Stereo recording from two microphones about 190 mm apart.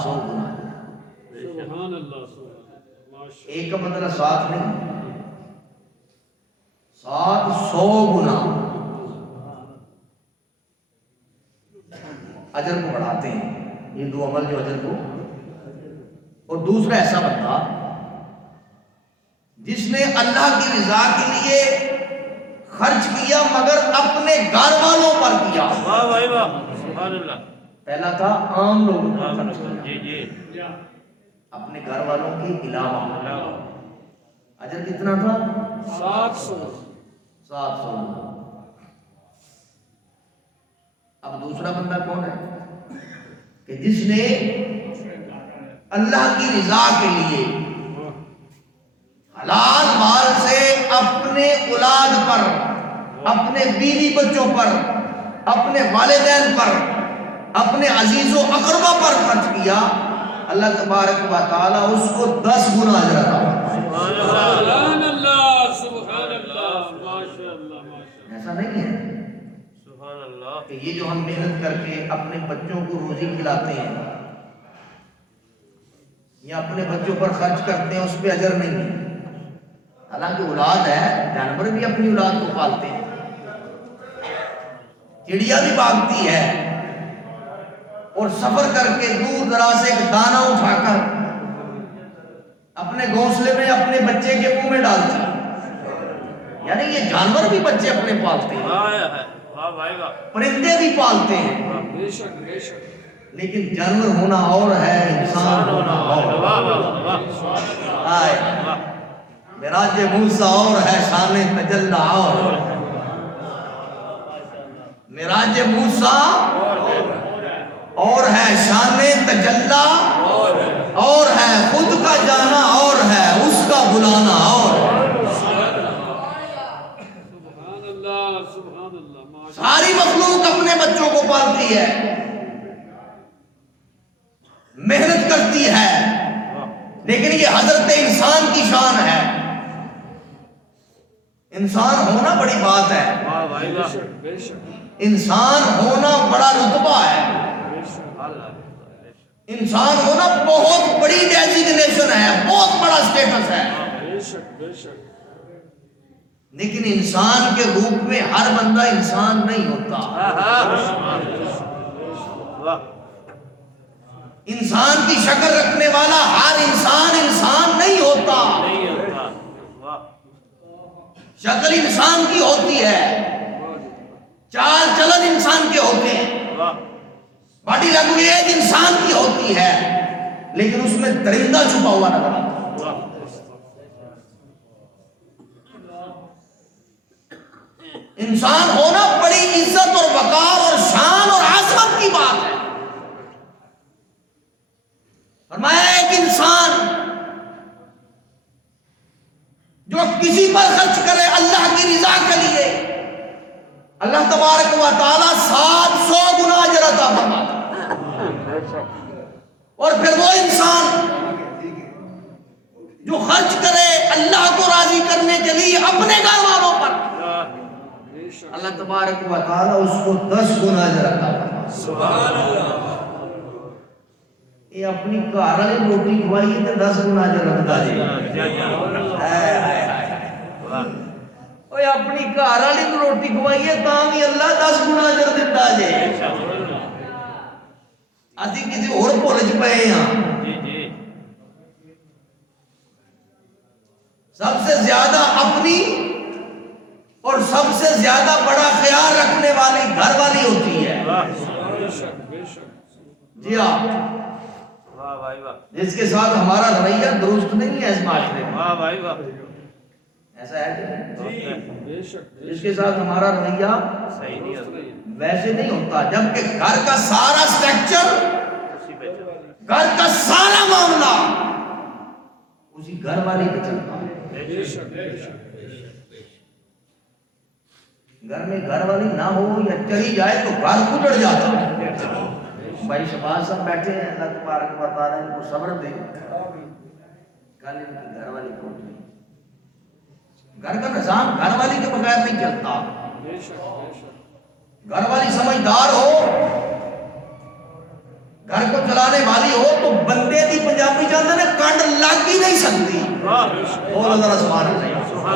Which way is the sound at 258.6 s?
10° right (ahead or behind).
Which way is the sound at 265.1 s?
10° right (ahead or behind).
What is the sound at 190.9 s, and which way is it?
Music, 10° right (ahead or behind).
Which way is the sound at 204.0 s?
10° right (ahead or behind).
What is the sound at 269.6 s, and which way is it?
A man's voice, 10° right (ahead or behind).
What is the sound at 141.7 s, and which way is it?
A man's voice, 5° right (ahead or behind).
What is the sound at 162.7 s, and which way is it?
A man's voice, 10° right (ahead or behind).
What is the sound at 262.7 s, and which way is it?
A man's voice, 10° right (ahead or behind).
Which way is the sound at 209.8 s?
10° right (ahead or behind).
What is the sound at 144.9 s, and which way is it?
A man's voice, centre (ahead or behind).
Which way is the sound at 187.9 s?
10° right (ahead or behind).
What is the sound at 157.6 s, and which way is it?
A man's voice, centre (ahead or behind).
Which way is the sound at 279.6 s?
10° right (ahead or behind).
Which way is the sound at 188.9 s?
10° right (ahead or behind).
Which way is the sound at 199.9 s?
10° right (ahead or behind).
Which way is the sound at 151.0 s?
10° right (ahead or behind).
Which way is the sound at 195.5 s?
Centre (ahead or behind).